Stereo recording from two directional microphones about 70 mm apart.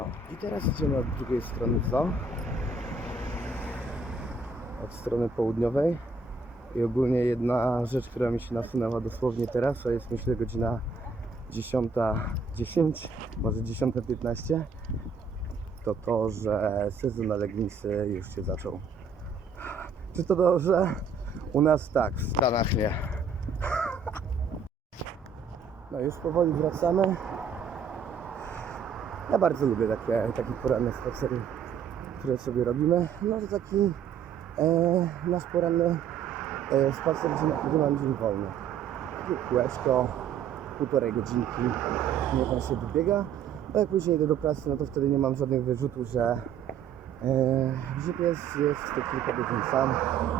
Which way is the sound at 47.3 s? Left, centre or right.
Right.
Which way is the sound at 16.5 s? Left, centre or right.
Left.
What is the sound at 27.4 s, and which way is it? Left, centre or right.
Vehicle, centre.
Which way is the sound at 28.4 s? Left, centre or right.
Left.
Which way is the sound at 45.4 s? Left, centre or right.
Right.